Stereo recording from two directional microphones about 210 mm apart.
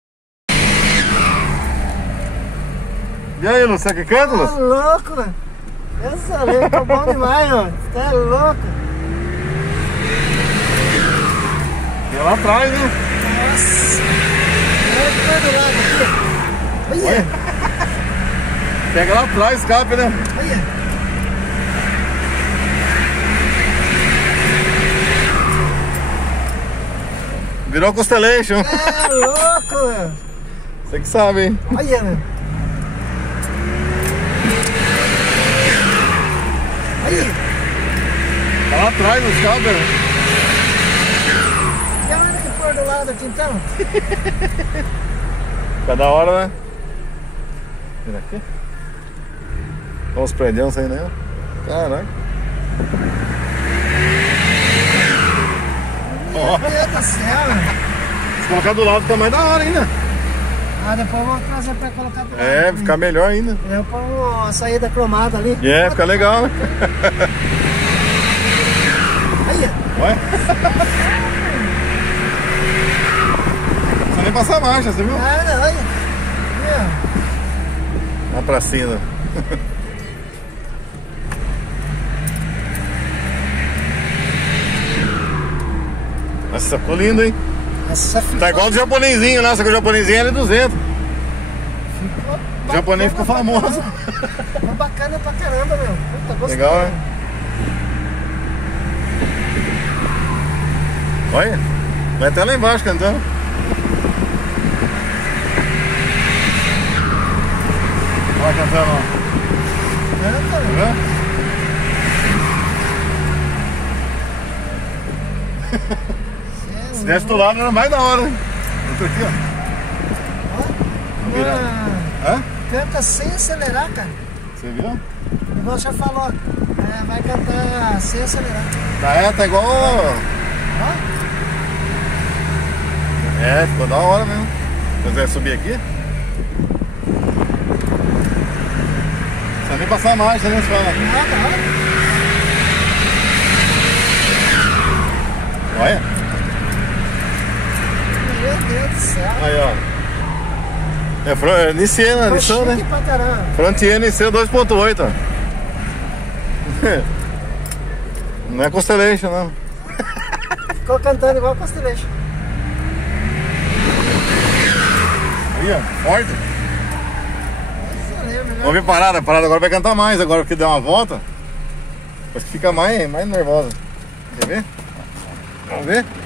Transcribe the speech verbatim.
E aí, Lu, você aqui canta, Lu? Tá louco, velho. Essa letra tá bom demais, mano. Você é louco. E lá atrás, hein? Nossa. Olha do lado aqui. Olha. Pega lá atrás, escape, né? Olha. Virou Constellation. É louco, velho. Você que sabe, hein? Olha, velho. Aí. Tá lá atrás os cabos, velho. E onde que pôr do lado aqui então? Cada hora, né? Vira aqui. Vamos prender uns aí, né? Caraca. Meu Deus do céu, velho. Se colocar do lado fica mais da hora ainda. Ah, depois eu vou trazer pra colocar do lado. É, ficar melhor ainda. Eu ponho uma saída cromada ali. É, fica legal, né? Aí. Ué? Não precisa nem passar marcha, você viu? Ah, não, olha. Lá pra cima. Nossa, ficou lindo, hein? Essa ficou... Tá igual do japonesinho lá, só que o japonesinho era duzentos. Ficou o japonês ficou famoso. Ficou bacana pra caramba, meu. Puta, gostei. Legal, né? Olha, vai até lá embaixo cantando. Olha cantando, ó. Canta, tá vendo? Se tivesse do lado era mais da hora, hein? Outro aqui, ó. Ó. Uma... Hã? Canta sem acelerar, cara. Você viu? Igual você falou. É, vai cantar sem acelerar. Tá, é, tá igual. Ó. É, ficou da hora mesmo. Você vai subir aqui? Não precisa nem passar a marcha, né? Você fala. Ah, tá. Olha. Meu Deus do céu. Aí, ó. É, é Nissan, né? Nissan, né? Frontier Nissan dois ponto oito, ó. Não é Constellation, não. Ficou cantando igual Constellation. Aí, ó, forte. Vamos ver parada, a parada agora vai cantar mais, agora porque deu uma volta. Depois que fica mais, mais nervosa. Quer ver? Vamos ver?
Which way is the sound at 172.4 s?
10° left (ahead or behind).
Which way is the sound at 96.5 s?
10° right (ahead or behind).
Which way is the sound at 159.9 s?
Centre (ahead or behind).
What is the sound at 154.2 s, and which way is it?
Speech, centre (ahead or behind).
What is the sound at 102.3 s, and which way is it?
Speech, 10° right (ahead or behind).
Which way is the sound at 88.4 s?
15° right (ahead or behind).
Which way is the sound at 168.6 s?
10° right (ahead or behind).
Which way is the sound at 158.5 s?
Centre (ahead or behind).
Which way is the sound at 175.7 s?
5° left (ahead or behind).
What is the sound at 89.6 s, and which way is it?
Speech, 10° right (ahead or behind).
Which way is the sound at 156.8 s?
10° right (ahead or behind).